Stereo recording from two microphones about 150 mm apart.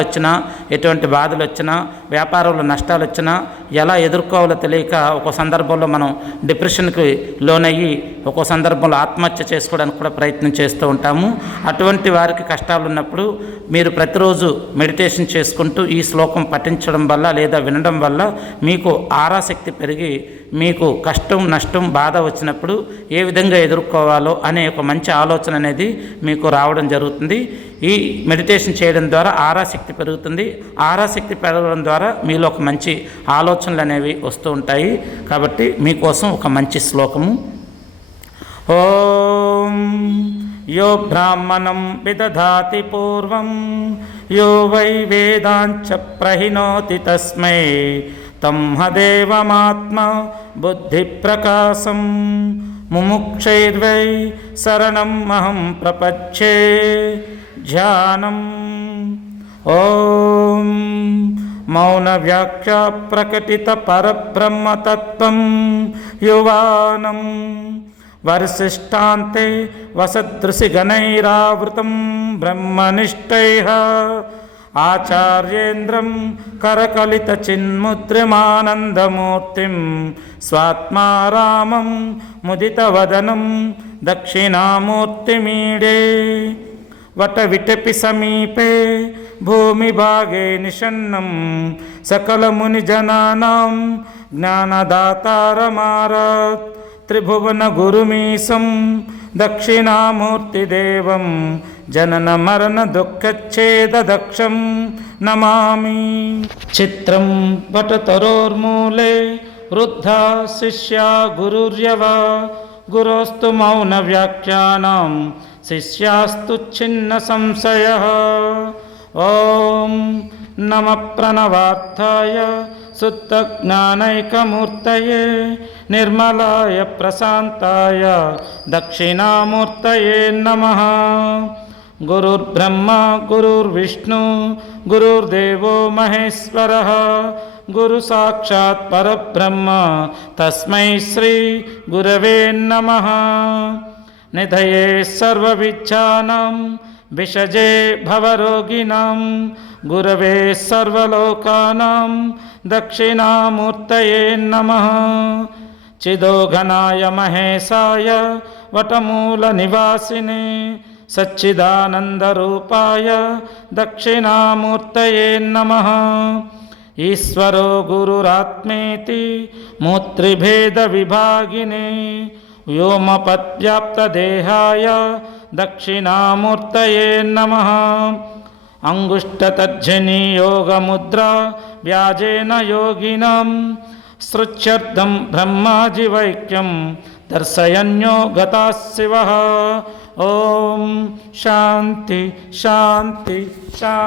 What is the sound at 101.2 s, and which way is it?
Mantra, 15° left (ahead or behind).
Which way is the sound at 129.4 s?
45° left (ahead or behind).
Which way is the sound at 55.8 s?
30° left (ahead or behind).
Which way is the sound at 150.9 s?
45° left (ahead or behind).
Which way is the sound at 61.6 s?
20° left (ahead or behind).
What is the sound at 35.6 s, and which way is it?
A man's voice, 20° left (ahead or behind).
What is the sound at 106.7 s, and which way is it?
Mantra, 45° left (ahead or behind).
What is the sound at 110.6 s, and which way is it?
A man's voice, 40° left (ahead or behind).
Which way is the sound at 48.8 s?
35° left (ahead or behind).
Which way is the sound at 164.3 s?
60° left (ahead or behind).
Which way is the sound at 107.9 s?
45° left (ahead or behind).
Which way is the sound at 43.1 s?
30° left (ahead or behind).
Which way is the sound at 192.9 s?
30° left (ahead or behind).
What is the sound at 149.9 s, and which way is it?
Mantra, 45° left (ahead or behind).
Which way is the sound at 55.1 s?
30° left (ahead or behind).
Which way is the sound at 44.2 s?
30° left (ahead or behind).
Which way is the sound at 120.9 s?
50° left (ahead or behind).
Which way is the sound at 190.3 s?
30° left (ahead or behind).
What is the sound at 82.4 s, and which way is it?
A man's voice, 30° left (ahead or behind).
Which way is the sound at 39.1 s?
30° left (ahead or behind).